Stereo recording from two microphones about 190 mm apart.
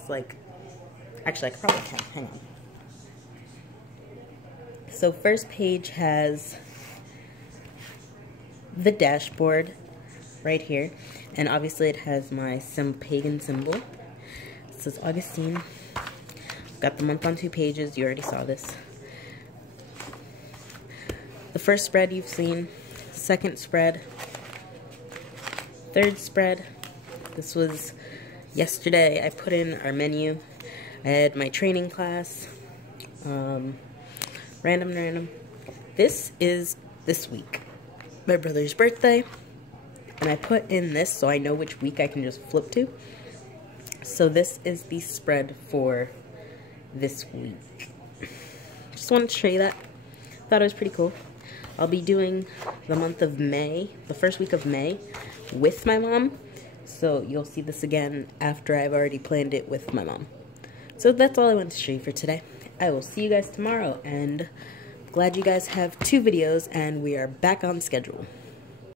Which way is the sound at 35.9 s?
55° left (ahead or behind).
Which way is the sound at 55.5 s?
55° left (ahead or behind).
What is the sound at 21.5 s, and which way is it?
Speech, 55° left (ahead or behind).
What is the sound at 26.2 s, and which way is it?
Speech, 55° left (ahead or behind).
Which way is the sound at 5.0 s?
50° left (ahead or behind).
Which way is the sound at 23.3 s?
60° left (ahead or behind).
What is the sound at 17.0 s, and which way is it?
Speech, 60° left (ahead or behind).